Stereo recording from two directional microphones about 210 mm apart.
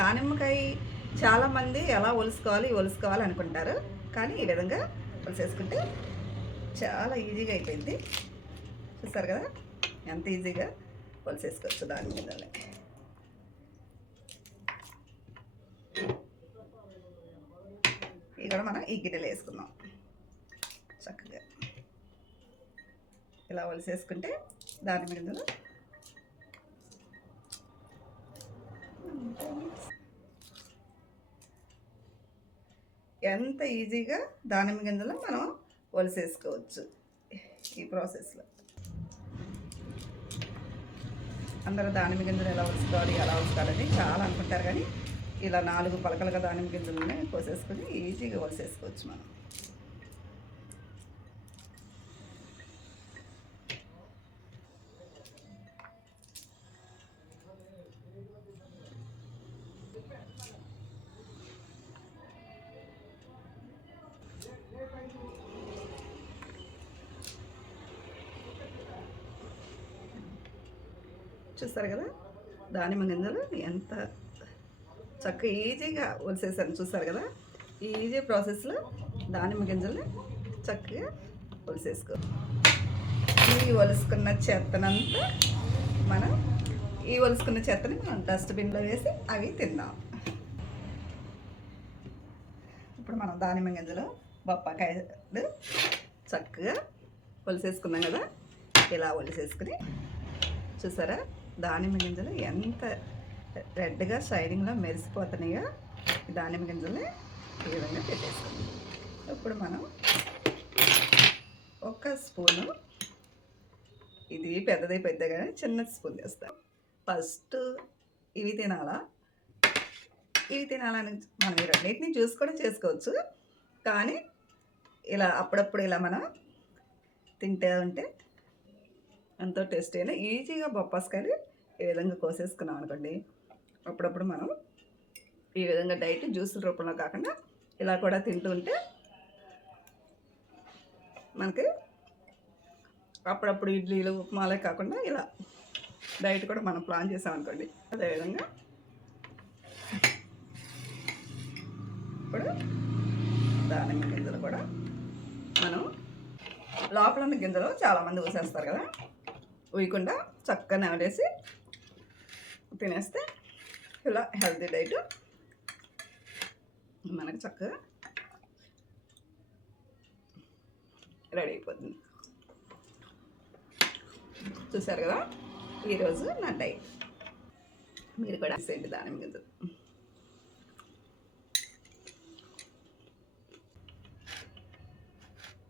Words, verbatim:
దానిమ్మకాయ చాలామంది ఎలా ఒలుసుకోవాలి ఒలుసుకోవాలి అనుకుంటారు, కానీ ఈ విధంగా ఒలిసేసుకుంటే చాలా ఈజీగా అయిపోయింది. చూస్తారు కదా ఎంత ఈజీగా ఒలిసేసుకోవచ్చు దాని మీదనే. ఇవి కూడా మనం ఈ గిన్నెలు వేసుకుందాం. చక్కగా ఇలా ఒలిసేసుకుంటే దాని మీద ఎంత ఈజీగా దానిమ్మ గింజలు మనం ఒలిసేసుకోవచ్చు ఈ ప్రాసెస్లో. అందరూ దానిమ్మ గింజలు ఎలా ఒలుసుకోవాలి ఎలా ఒలుసుకోవాలని చాలా అనుకుంటారు, కానీ ఇలా నాలుగు పలకలుగా దానిమ్మ గింజలని కోసేసుకొని ఈజీగా ఒలిసేసుకోవచ్చు మనం. చూస్తారు కదా దానిమ్మ గింజలు ఎంత చక్కగా ఈజీగా ఒలిసేసాను. చూస్తారు కదా ఈజీ ప్రాసెస్లో దానిమ్మ గింజలు చక్కగా ఒలిసేసుకో. ఈ ఒలుసుకున్న చెత్తనంతా మనం ఈ ఒలుసుకున్న చెత్తని మనం డస్ట్బిన్లో వేసి అవి తిందాం. ఇప్పుడు మనం దానిమ్మ గింజలు బొప్పాకాయలు చక్కగా ఒలిసేసుకున్నాం కదా, ఇలా ఒలిసేసుకుని చూసారా దానిమ్మ గింజలు ఎంత రెడ్గా షైనింగ్లో మెరిసిపోతున్నాయో. దానిమ్మ గింజలు ఈ విధంగా పెట్టేసుకుందాం. ఇప్పుడు మనం ఒక స్పూను, ఇది పెద్దది పెద్దగా చిన్న స్పూన్ వేస్తాం. ఫస్ట్ ఇవి తినాలా ఇవి తినాలని మనం ఈ రెండింటిని జ్యూస్ కూడా చేసుకోవచ్చు, కానీ ఇలా అప్పుడప్పుడు ఇలా మనం తింటే ఉంటే ఎంతో టేస్టీ అయినా ఈజీగా బొప్పాస్కాయలు ఈ విధంగా కోసేసుకున్నాం అనుకోండి. అప్పుడప్పుడు మనం ఈ విధంగా డైట్ జ్యూస్ రూపంలో కాకుండా ఇలా కూడా తింటూ ఉంటే మనకి అప్పుడప్పుడు ఇడ్లీలు ఉప్మాలే కాకుండా ఇలా డైట్ కూడా మనం ప్లాన్ చేసామనుకోండి. అదేవిధంగా ఇప్పుడు దానిమ్మ గింజలు కూడా మనం లోపల ఉన్న గింజలు చాలామంది ఊసేస్తారు కదా, ఊయకుండా చక్కగా నవలేసి తినేస్తే ఇలా హెల్తీ డైట్ మనకు చక్కగా రెడీ అయిపోతుంది. చూసారు కదా ఈరోజు నా డైట్. మీరు కూడా చేసేయండి దానిమ్మ గింజలు.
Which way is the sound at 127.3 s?
10° left (ahead or behind).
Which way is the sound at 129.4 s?
15° left (ahead or behind).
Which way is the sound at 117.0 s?
10° left (ahead or behind).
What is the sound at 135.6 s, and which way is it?
Speech, 10° left (ahead or behind).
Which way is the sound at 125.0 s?
10° left (ahead or behind).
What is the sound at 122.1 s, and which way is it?
Speech, 10° left (ahead or behind).